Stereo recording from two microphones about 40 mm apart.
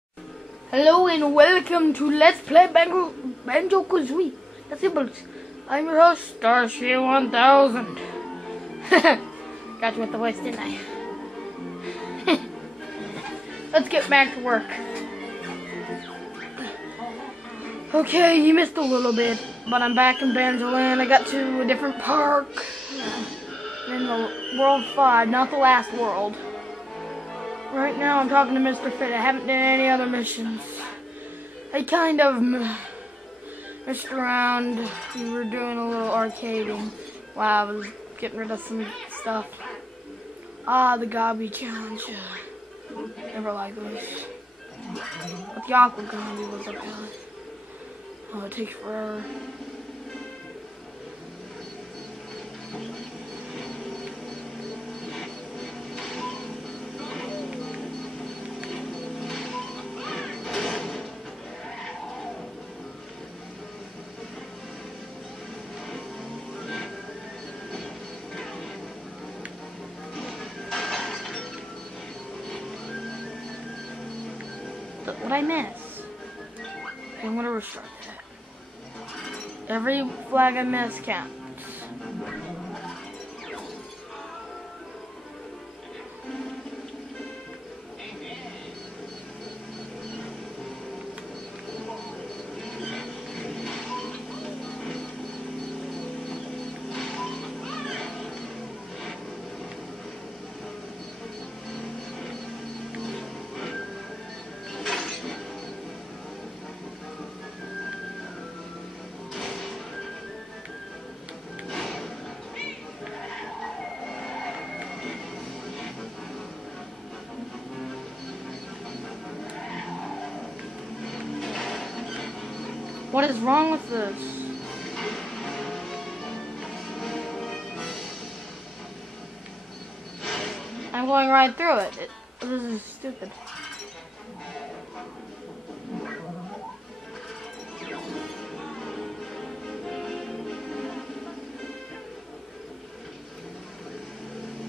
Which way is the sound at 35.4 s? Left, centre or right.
Right.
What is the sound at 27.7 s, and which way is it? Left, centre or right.
A woman's voice, right.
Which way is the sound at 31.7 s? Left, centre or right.
Right.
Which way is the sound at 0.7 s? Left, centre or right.
Centre.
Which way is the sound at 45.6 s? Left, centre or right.
Right.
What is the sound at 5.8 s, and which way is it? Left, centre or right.
A man's voice, centre.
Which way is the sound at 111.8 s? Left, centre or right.
Centre.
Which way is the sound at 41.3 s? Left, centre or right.
Right.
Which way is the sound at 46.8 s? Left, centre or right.
Right.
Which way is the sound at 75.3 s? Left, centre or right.
Right.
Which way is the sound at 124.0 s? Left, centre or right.
Right.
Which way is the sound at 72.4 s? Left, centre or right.
Centre.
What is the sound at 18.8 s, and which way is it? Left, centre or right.
Speech, right.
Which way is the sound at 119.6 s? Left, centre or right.
Centre.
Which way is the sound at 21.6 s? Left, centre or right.
Right.